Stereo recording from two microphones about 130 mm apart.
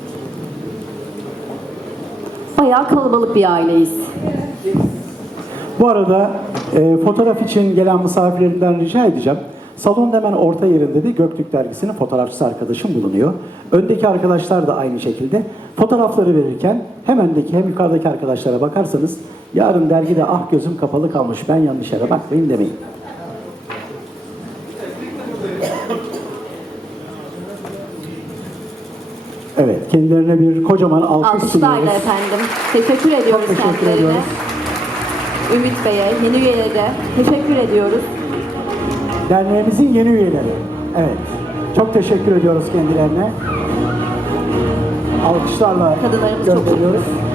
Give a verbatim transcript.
Bayağı kalabalık bir aileyiz. Bu arada e, fotoğraf için gelen misafirlerimden rica edeceğim. Salonun hemen orta yerinde de Göktürk Dergisi'nin fotoğrafçısı arkadaşım bulunuyor. Öndeki arkadaşlar da aynı şekilde. Fotoğrafları verirken hem öndeki hem yukarıdaki arkadaşlara bakarsanız yarın dergide ah gözüm kapalı kalmış ben yanlış yere bakmayayım demeyin. Evet, kendilerine bir kocaman alkış sunuyoruz. Alkışlarla efendim. Teşekkür ediyoruz Çok teşekkür kendilerine. Ediyoruz. Ümit Bey'e, yeni üyelere de teşekkür ediyoruz. Derneğimizin yeni üyeleri. Evet. Çok teşekkür ediyoruz kendilerine. Alkışlarla gönderiyoruz.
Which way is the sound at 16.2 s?
40° right (ahead or behind).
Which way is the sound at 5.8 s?
40° right (ahead or behind).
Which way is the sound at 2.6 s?
25° right (ahead or behind).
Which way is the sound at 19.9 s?
45° right (ahead or behind).